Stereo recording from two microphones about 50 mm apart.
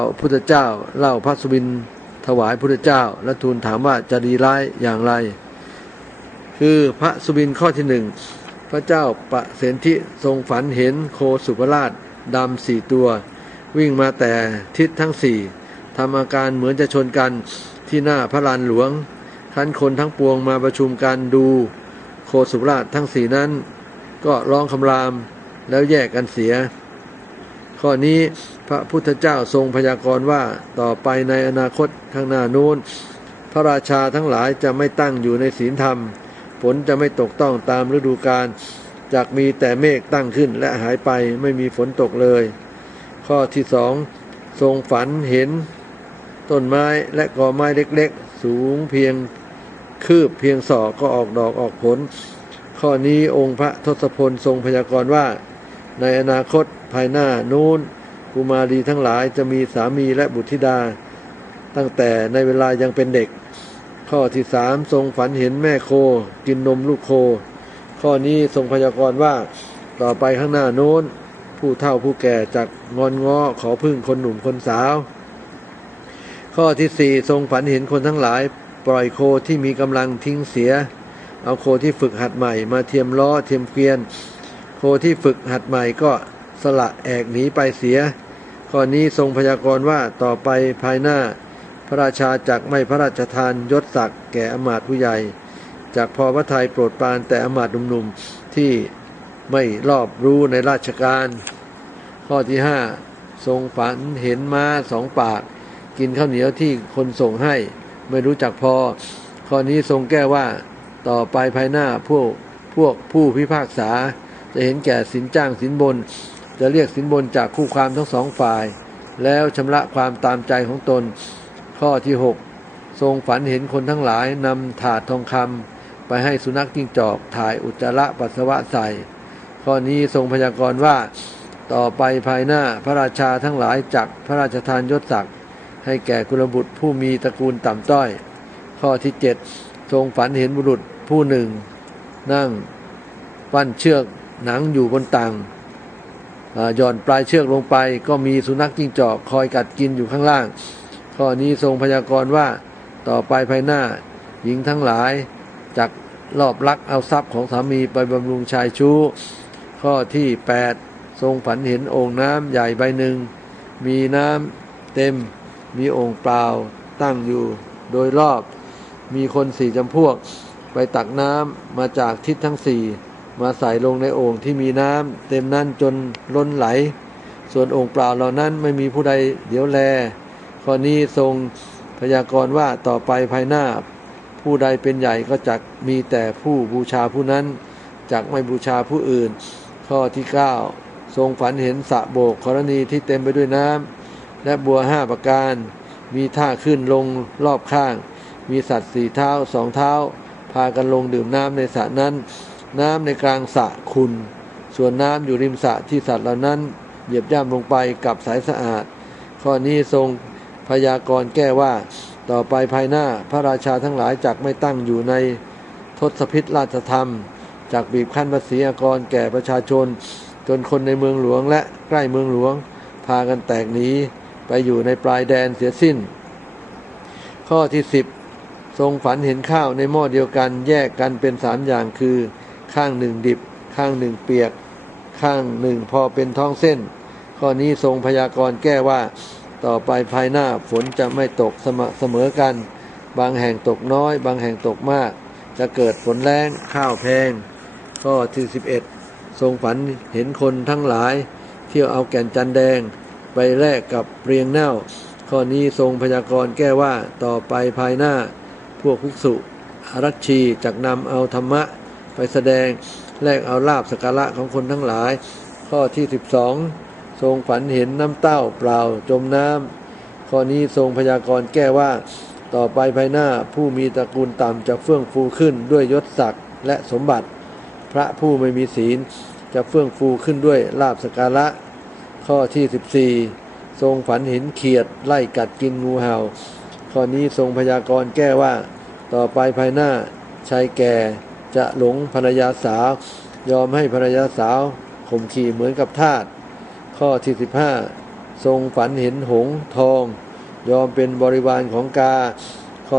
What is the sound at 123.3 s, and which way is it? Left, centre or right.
Speech, centre.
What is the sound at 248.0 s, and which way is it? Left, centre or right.
Speech, centre.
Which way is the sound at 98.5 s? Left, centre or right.
Left.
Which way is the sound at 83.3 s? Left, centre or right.
Centre.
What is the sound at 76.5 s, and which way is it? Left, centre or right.
Speech, centre.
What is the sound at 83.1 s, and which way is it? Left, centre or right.
Speech, left.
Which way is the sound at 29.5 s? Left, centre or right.
Centre.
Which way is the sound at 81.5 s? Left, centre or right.
Left.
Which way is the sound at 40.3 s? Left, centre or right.
Centre.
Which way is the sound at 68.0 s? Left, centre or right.
Centre.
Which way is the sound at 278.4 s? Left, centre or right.
Centre.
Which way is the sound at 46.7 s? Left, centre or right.
Centre.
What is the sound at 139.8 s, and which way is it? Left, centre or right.
Speech, left.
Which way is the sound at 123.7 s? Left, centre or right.
Left.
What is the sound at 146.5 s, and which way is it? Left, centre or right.
Speech, left.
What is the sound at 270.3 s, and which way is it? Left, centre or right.
Speech, centre.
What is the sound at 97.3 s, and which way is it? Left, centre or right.
Speech, centre.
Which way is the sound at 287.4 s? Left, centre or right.
Centre.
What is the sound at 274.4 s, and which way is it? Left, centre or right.
Speech, centre.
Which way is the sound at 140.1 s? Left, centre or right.
Centre.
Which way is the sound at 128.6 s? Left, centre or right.
Centre.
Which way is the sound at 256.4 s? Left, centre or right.
Centre.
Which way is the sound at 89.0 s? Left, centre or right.
Centre.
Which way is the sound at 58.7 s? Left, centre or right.
Centre.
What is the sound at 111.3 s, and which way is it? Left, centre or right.
Speech, centre.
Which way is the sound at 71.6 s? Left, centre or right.
Centre.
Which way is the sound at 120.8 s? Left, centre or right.
Left.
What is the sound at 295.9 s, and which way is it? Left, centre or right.
Speech, centre.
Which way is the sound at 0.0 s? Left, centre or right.
Left.